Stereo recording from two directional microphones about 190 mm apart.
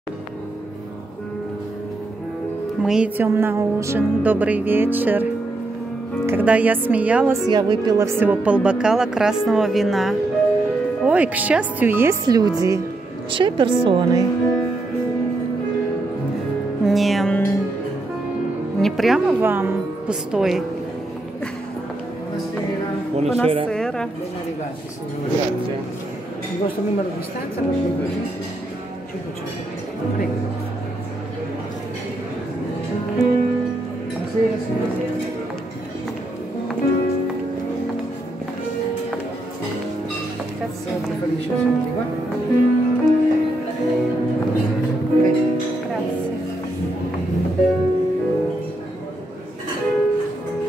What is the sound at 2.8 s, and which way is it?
A woman's voice, 5° right (ahead or behind).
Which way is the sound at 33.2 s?
35° right (ahead or behind).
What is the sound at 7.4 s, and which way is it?
A woman's voice, 20° right (ahead or behind).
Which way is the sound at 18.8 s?
Centre (ahead or behind).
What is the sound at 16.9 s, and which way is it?
Speech, centre (ahead or behind).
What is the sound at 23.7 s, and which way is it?
A woman's voice, 5° left (ahead or behind).